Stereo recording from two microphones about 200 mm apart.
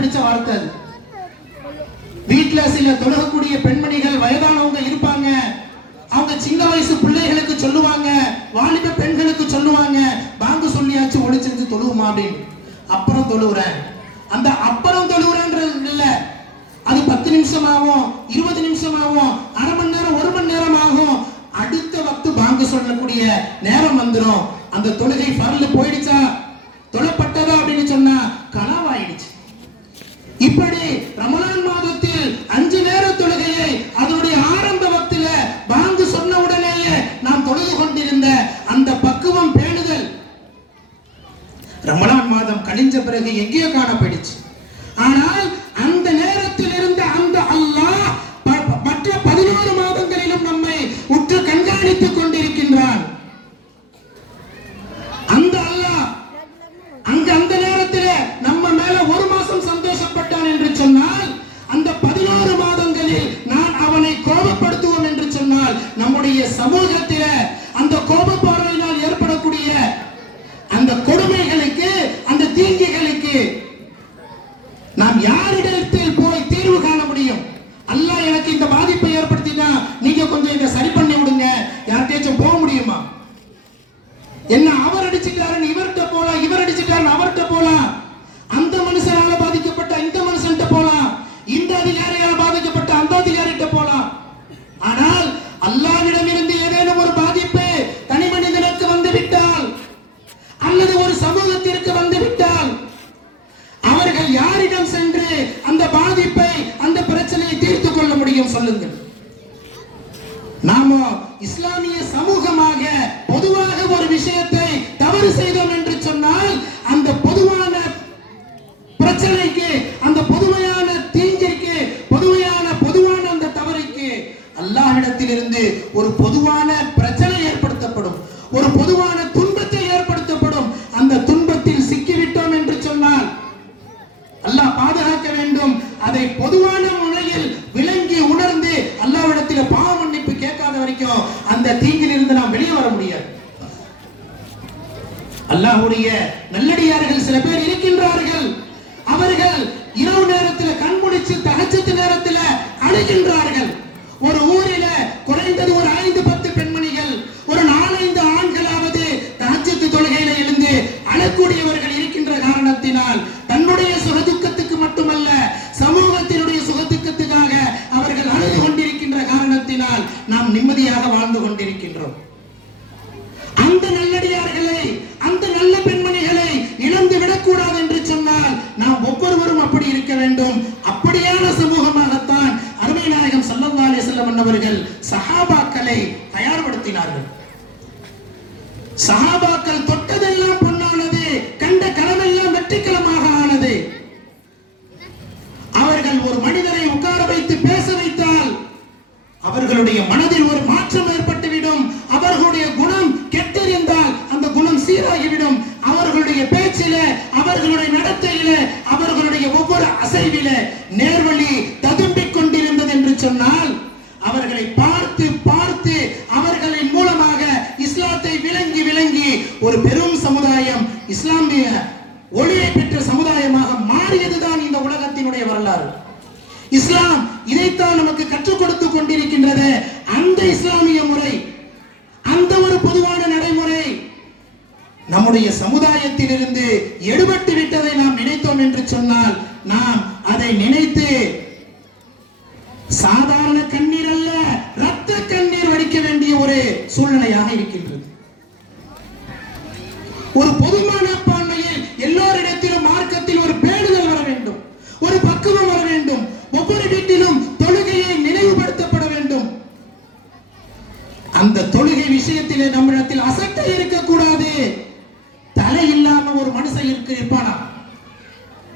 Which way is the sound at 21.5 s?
50° left (ahead or behind).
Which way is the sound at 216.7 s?
50° left (ahead or behind).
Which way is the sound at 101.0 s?
50° left (ahead or behind).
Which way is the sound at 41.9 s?
50° left (ahead or behind).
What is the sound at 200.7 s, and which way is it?
Music, 50° left (ahead or behind).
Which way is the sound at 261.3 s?
50° left (ahead or behind).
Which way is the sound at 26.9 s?
50° left (ahead or behind).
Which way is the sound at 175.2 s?
50° left (ahead or behind).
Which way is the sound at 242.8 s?
50° left (ahead or behind).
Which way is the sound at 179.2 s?
50° left (ahead or behind).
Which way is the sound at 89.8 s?
40° left (ahead or behind).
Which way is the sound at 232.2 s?
50° left (ahead or behind).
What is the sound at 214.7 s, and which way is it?
Music, 50° left (ahead or behind).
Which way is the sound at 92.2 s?
40° left (ahead or behind).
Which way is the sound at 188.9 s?
50° left (ahead or behind).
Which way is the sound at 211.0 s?
50° left (ahead or behind).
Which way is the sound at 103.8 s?
50° left (ahead or behind).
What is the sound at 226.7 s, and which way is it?
A man's voice, 50° left (ahead or behind).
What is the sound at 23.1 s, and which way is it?
A man's voice, 50° left (ahead or behind).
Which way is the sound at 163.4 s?
50° left (ahead or behind).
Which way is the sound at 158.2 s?
50° left (ahead or behind).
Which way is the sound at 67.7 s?
45° left (ahead or behind).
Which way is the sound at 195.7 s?
50° left (ahead or behind).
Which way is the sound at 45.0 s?
55° left (ahead or behind).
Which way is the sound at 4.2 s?
45° left (ahead or behind).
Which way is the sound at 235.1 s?
50° left (ahead or behind).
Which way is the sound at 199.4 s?
50° left (ahead or behind).